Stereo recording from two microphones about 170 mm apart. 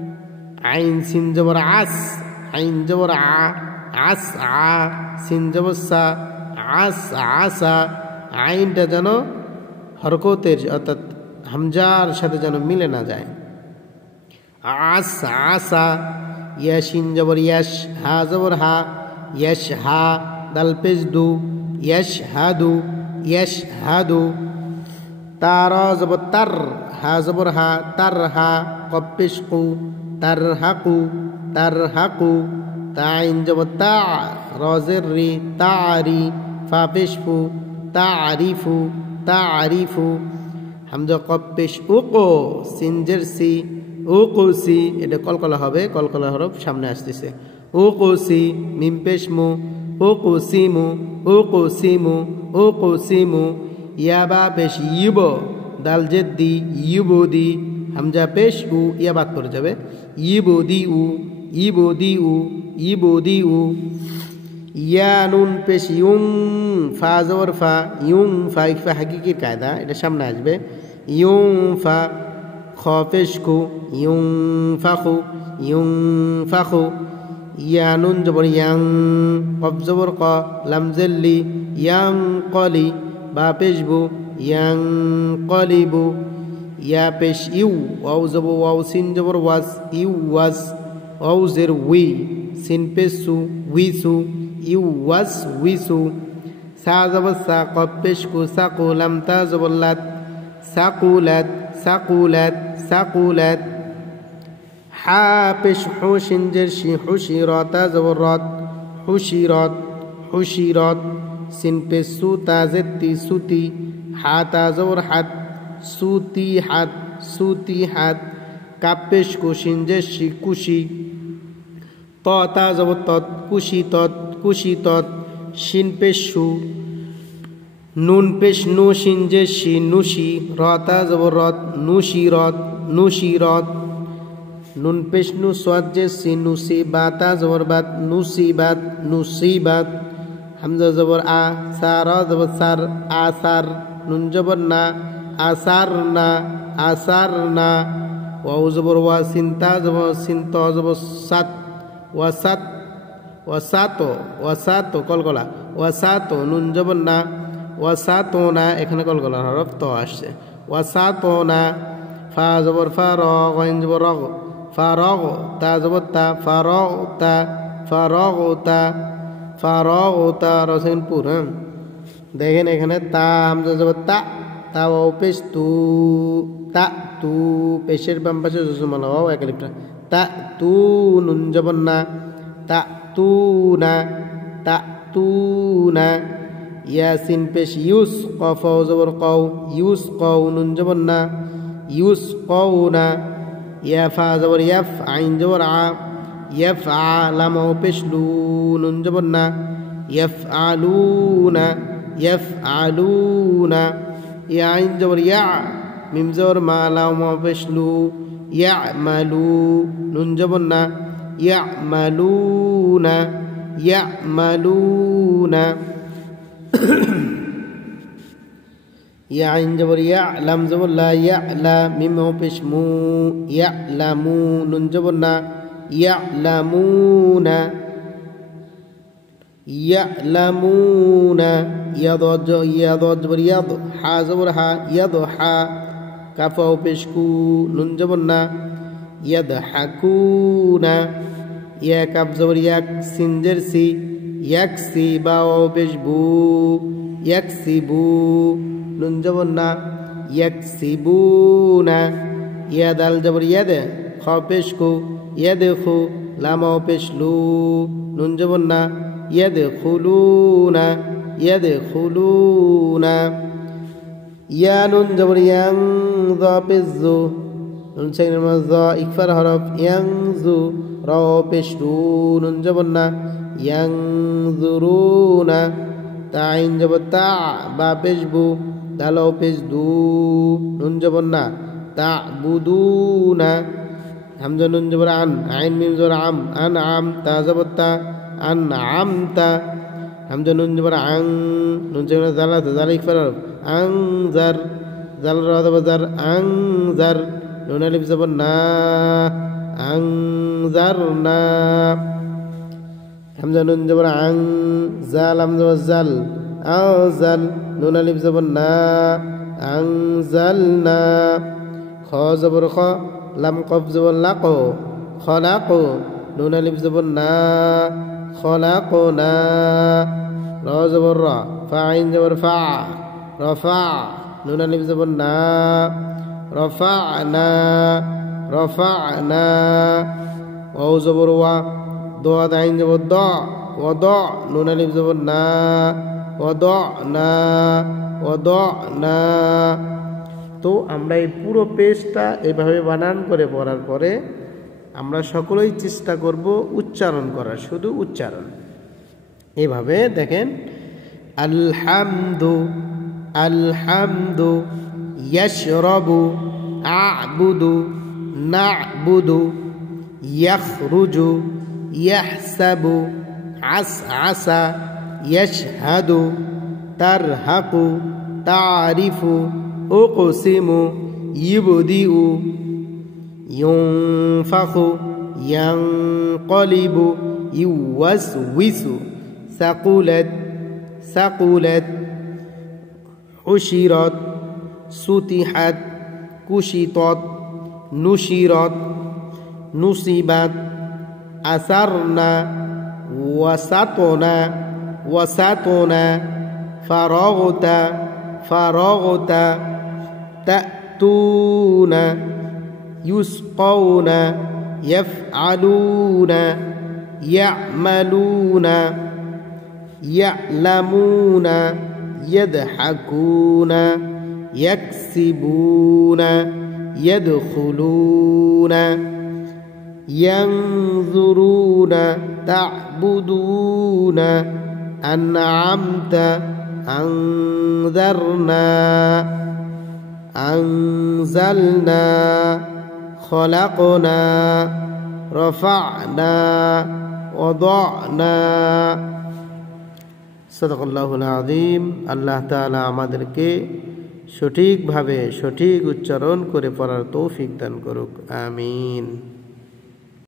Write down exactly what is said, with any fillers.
আইন সিন জবর আস, আইন জবর আ, আস আ, সিন জবর সা, আস আসা। আইনটা যেন হরকতের অর্থাৎ হামজার সাথে যেন মিলে না যায়। আস আসা। ইয়া শিন জবর ইয়াস, হা জবর হা, ইয়াস হা, দাল পেশ দু, ইয়াস হাদু, ইয়াস হাদু। তার জবর তার, হা জবর হা, তার হা, কফ পেশ কু, তার হাকু, তার হাকু। তাইন জবর তা, রজের রি, তারি, ফা পেশ ফু, তারিফু, তারিফু। হামজা কফ পেশ উকো, সিনজের সি, উকুসি। এটা কলকলা হবে, কলকলা হরফ সামনে আসতেছে। উকুসি, মিম পেশ মু, উকুসিমু, উকুসিমু, উকুসিমু। ইয়াবা পেশ ইউব, দাল জেদ্দি, ইউবুদি। হামজা পেশ উ, ইয়া বাদ পড়ে যাবে। ইবুদি উ, ইবুদি উ, ইবুদি উ। ইয়া নুন পেশ ইউং, ফা জবর ফা, ইউং ফা। ইকফা হাকিকির কায়দা, এটা সামনে আসবে। ইউং ফা, খ পেশ কু, ইউং ফাখু, ইউং ফাখু। ইয়া নুন জবর ইয়াং, কফ জবর ক, লাম জেল্লি, ইয়াং কলি, বা পেশ বু, ইয়াং কলিবু। ইয়া পেশ ইউ, ওয়াও জবর ওয়াও, সিন জবর ওয়াজ, ইউ ওয়াজ। ওয়াও জের উই, সিন পেশ সু, উইসু, ইউ ওয়াজ উইসু। সা জবর সা, কফ পেশ কু, সাকু, লাম তা জবর লাত, সাকুলাত, সাকুলাত, সাকুলাত। হা পেশ হু, শিন জের শি, হুশিরাত, তা জবর রত, হুশিরাত, হুশিরাত। সিন পেশ সু, তা জেত্তি, সুতি, হা তা জবর হাত, সুতি হাত, সুতি হাত। কাপ পেশ কু, শিন জের শি, কুশি, ত তা জবর তত, কুশি তত, কুশি তত। শিন পেশ সু, নুন পেশ নু, শিন জের শি, নুশি, র তা জবর রত, নুশি রত, নুশি রত। নুন পেশ নু, সোয়াদ জের সি, নুসি, বা তা জবর বাত, নুসিবাত, নুসিবাত। হামজা জবর আ, সা র জবর সার, আসার। নুন জবর না, আসার না, আসার না। ওয়াও জবর ওয়া, সিন তা জবর সিন, ত জবর সাত, ওয়াসাত, ওয়াসাত, ওয়াসাত কলকলা, ওয়াসাত। নুন জবর না, ওয়াসাত না, এখানে কলকলা হরফ ত আসছে। ওয়াসাত না। ফা জবর ফা, র গইন জবর রগ, ফারগ, তা জবর তা, ফারগ তা, ফারগ তা, ফারগ তা। রসেন পুর। হ্যাঁ দেখেন এখানে তা, হামজা জবর তা, তা ওয়াও পেশ তু, তা তু। পেশের বাম পাশে জজমালা ওয়াও একালিপটা, তা তু। নুন জবর না, তা তু না, তা তু না। ইয়াসিন পেশ ইউস, কফ জবর কও, ইউস কও। নুন জবর না, ইউস কও না। ইয়া ফা জবর ইয়াফ, আইন জবর আ, ইয়াফ আ। লাম ওয়াও পেশ লু, নুন জবর না, ইয়াফ আলুনা, ইয়াফ আলুনা। ইয়া আইন জবর ইয়া, মিম জবর মা, লাম ওয়াও পেশ লু, ইয়া মালু। নুন জবর না, ইয়া মালুনা, ইয়া মালুনা। ইয়া আইন জবর ইয়া, লাম জবর লা, ইয়া লা। মিম ওয়াও পেশ মু, ইয়া লামু। নুন জবর না, ইয়া লামুনা। ইয়ালামুনা ইয়াদ ইয়াদ ইয়াদ হা জবর হা ইয়াদ হা কাফ ওয়া পেশ কু নুন জবর না ইয়াদহাকুনা ইয়া কাফ জবর ইয়াক সিন জের সি ইয়াকসি বা ওয়া পেশ বু ইয়াকসিবু নুন জবর না ইয়াকসিবুনা ইয়া দাল জবর ইয়াদ খ পেশ কু ইয়াদখু লাম ওয়া পেশ লু নুন জবর না ইয়াদখুলুনা ইয়াদখুলুনা ইয়া নুন জবর ইয়াং যা পেশ যু নুন সাকিনের মধ্যে যা ইকফার হরফ ইয়াংজু র পেশ রু নুন জবর না ইয়াংজুরুনা তা আইন জবর তা বা পেশ বু দাল পেশ দু নুন জবর না তা'বুদুনা হামজা নুন জবর আন আইন মিম জবর আম আন আম তা জবর তা আন আমতা হামজা নুন জবর আং নুন সাকিনের জালা জালা ইকফার হরফ আংজার জাল র জবর জার আংজার নুন আলিফ জবর না আংজারনা হামজা নুন জবর আং জাল হাম জবর জাল আওজাল নুন আলিফ জবর না আংজালনা খ জবর খ লাম কফ জবর লাক খলাক নুন আলিফ জবর না খলাকনা র জবর র ফা আইন জবর ফা রফা নুন আলিফ জবর না রফা'না রফা'না ওয়াও জবর ওয়া দাদ আইন জবর দ ওয়াদা নুন আলিফ জবর না ওয়াদা'না ওয়াদা'না। তো আমরা এই পুরো পেজটা এভাবে বানান করে পড়ার পরে আমরা সকলেই চেষ্টা করব উচ্চারণ করার, শুধু উচ্চারণ। এভাবে দেখেন আলহামদু আলহামদু ইয়াশরাবু আ'বুদু না'বুদু ইয়াখরুজু ইয়াহসাবু আসআসা ইয়াশহাদু তারহাকু তারিফু উকসিমু ইবদিউ ইউনফাখু ইয়ানকলিবু ইউওয়াসওয়িসু সাকুলাত সাকুলাত হুশিরাত সুতিহাত কুশিতাত নুশিরাত নুসিবাত আসারনা ওয়াসাতনা ওয়াসাতনা ফারাগতা ফারাগতা তা'তুনা ইউসকাউনা ইয়াফআলুনা ইয়া'মালুনা ইয়া'লামুনা ইয়াদহাকুনা ইয়াকসিবুনা ইয়াদখুলুনা ইয়ানজুরুনা তা'বুদুনা আন'আমতা আনজারনা আনজালনা খলাকনা রফা'না ওয়াদা'না। সাদাকাল্লাহুল আযীম। আল্লাহ তাআলা আমাদেরকে সঠিকভাবে সঠিক উচ্চারণ করে পড়ার তৌফিক দান করুক, আমিন।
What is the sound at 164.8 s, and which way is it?
A man's voice, 30° left (ahead or behind).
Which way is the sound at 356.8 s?
25° left (ahead or behind).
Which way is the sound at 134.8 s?
30° left (ahead or behind).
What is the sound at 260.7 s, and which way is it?
Music, 30° left (ahead or behind).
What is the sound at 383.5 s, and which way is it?
A man's voice, 20° left (ahead or behind).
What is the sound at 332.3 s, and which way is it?
A man's voice, 25° left (ahead or behind).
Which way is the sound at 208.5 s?
30° left (ahead or behind).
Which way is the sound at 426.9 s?
25° left (ahead or behind).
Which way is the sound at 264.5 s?
25° left (ahead or behind).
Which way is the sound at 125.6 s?
35° left (ahead or behind).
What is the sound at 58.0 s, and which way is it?
A man's voice, 35° left (ahead or behind).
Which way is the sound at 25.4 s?
20° left (ahead or behind).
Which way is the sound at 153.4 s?
30° left (ahead or behind).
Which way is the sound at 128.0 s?
25° left (ahead or behind).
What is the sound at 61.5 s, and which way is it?
Mantra, 30° left (ahead or behind).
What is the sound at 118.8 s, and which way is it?
A man's voice, 30° left (ahead or behind).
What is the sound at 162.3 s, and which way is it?
Mantra, 30° left (ahead or behind).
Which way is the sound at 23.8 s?
25° left (ahead or behind).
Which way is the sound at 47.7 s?
25° left (ahead or behind).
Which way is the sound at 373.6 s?
20° left (ahead or behind).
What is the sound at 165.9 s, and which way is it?
Mantra, 30° left (ahead or behind).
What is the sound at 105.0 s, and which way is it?
A man's voice, 20° left (ahead or behind).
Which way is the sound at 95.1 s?
30° left (ahead or behind).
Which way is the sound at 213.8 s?
30° left (ahead or behind).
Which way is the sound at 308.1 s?
30° left (ahead or behind).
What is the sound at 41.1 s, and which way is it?
A man's voice, 30° left (ahead or behind).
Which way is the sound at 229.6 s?
25° left (ahead or behind).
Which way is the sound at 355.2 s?
25° left (ahead or behind).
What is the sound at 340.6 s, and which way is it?
A man's voice, 15° left (ahead or behind).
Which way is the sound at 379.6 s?
25° left (ahead or behind).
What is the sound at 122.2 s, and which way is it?
A man's voice, 30° left (ahead or behind).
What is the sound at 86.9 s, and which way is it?
Mantra, 30° left (ahead or behind).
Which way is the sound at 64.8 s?
25° left (ahead or behind).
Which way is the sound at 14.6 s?
30° left (ahead or behind).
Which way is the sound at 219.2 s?
30° left (ahead or behind).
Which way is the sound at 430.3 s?
25° left (ahead or behind).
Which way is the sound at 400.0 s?
20° left (ahead or behind).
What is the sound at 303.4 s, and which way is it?
Mantra, 25° left (ahead or behind).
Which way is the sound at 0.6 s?
30° left (ahead or behind).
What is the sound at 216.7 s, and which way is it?
A man's voice, 25° left (ahead or behind).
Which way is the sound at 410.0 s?
25° left (ahead or behind).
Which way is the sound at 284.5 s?
30° left (ahead or behind).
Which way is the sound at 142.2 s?
25° left (ahead or behind).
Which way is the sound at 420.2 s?
20° left (ahead or behind).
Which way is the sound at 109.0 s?
35° left (ahead or behind).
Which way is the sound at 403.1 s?
20° left (ahead or behind).